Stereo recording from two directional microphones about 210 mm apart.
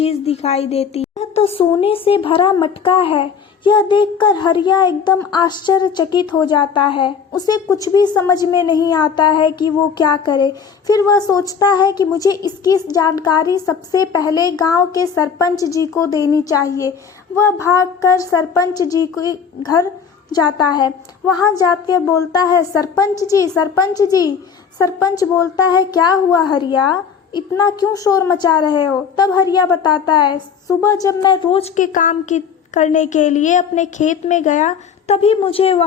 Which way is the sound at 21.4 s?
15° left (ahead or behind).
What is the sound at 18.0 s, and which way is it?
A woman's voice, 15° left (ahead or behind).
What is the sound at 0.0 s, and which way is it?
A woman's voice, 30° left (ahead or behind).